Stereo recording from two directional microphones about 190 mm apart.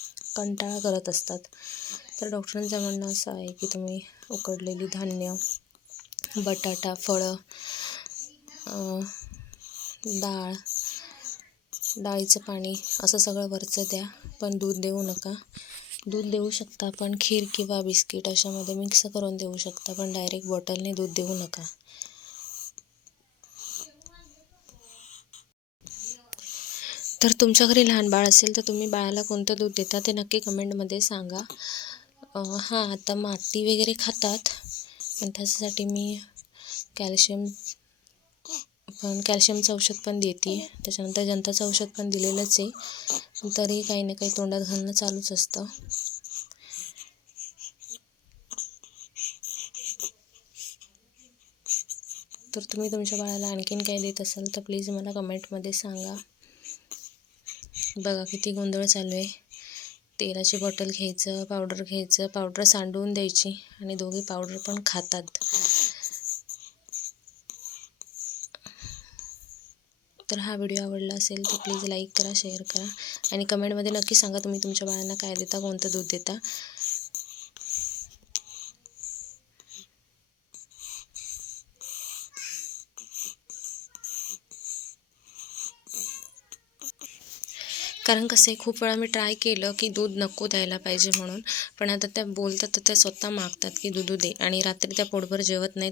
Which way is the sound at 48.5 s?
40° left (ahead or behind).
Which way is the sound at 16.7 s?
45° left (ahead or behind).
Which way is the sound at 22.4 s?
45° left (ahead or behind).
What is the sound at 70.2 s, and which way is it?
Speech, 15° left (ahead or behind).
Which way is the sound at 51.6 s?
40° left (ahead or behind).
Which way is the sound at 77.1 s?
45° left (ahead or behind).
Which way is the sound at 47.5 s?
45° left (ahead or behind).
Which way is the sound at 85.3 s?
40° left (ahead or behind).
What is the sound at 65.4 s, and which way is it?
Wheeze, 45° left (ahead or behind).